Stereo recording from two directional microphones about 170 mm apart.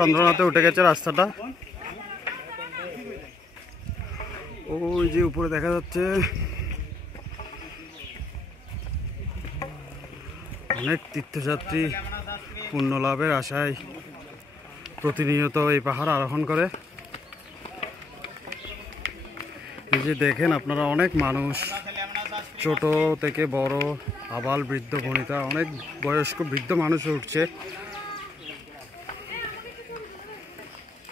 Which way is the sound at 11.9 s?
20° left (ahead or behind).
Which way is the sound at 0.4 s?
5° right (ahead or behind).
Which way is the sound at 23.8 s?
Centre (ahead or behind).